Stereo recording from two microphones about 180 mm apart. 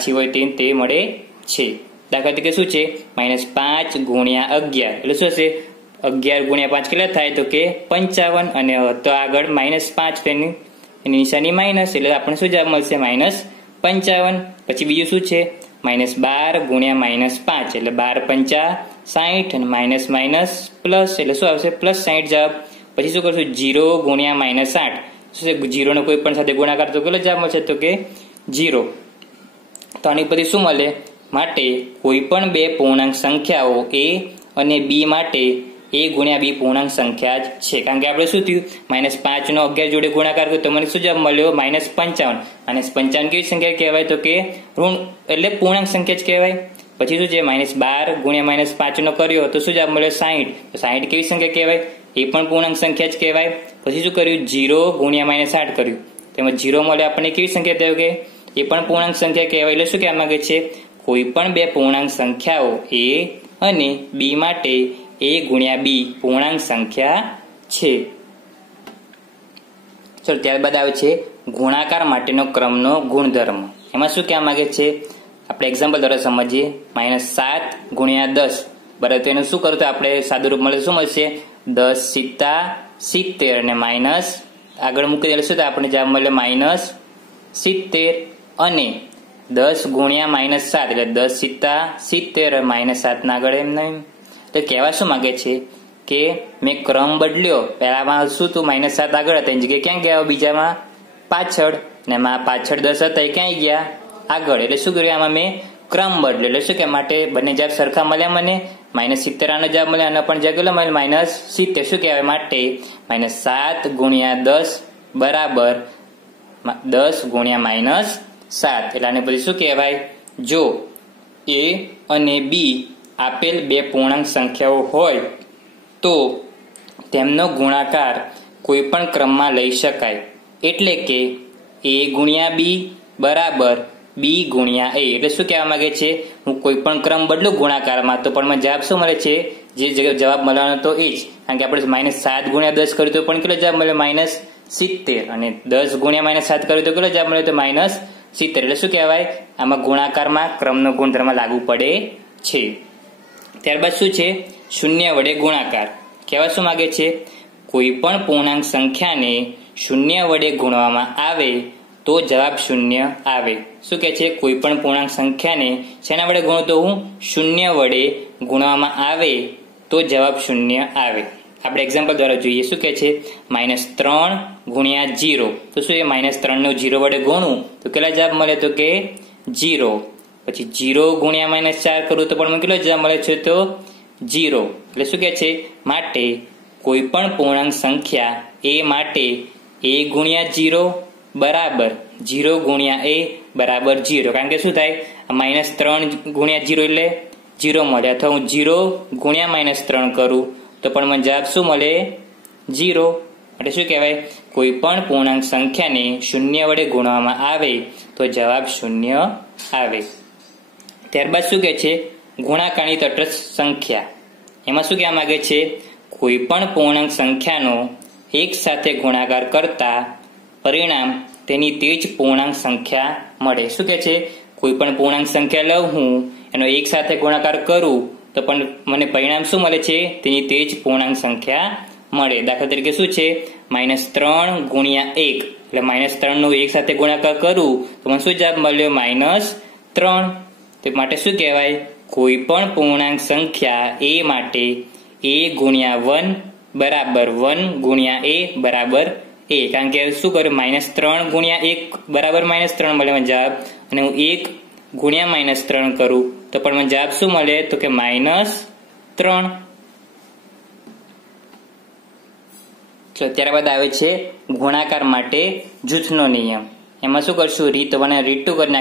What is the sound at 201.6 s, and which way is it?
Speech, 30° right (ahead or behind).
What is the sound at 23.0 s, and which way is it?
A man's voice, 35° right (ahead or behind).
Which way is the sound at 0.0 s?
30° right (ahead or behind).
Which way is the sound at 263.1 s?
30° right (ahead or behind).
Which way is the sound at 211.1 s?
35° right (ahead or behind).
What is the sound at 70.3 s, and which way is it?
Speech, 25° right (ahead or behind).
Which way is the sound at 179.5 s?
30° right (ahead or behind).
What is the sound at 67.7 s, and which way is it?
Speech, 30° right (ahead or behind).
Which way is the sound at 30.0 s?
35° right (ahead or behind).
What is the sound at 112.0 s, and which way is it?
Speech, 25° right (ahead or behind).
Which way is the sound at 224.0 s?
25° right (ahead or behind).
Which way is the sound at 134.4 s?
25° right (ahead or behind).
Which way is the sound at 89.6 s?
20° right (ahead or behind).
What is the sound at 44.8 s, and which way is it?
Speech, 30° right (ahead or behind).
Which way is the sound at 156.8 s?
30° right (ahead or behind).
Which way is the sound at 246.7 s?
35° right (ahead or behind).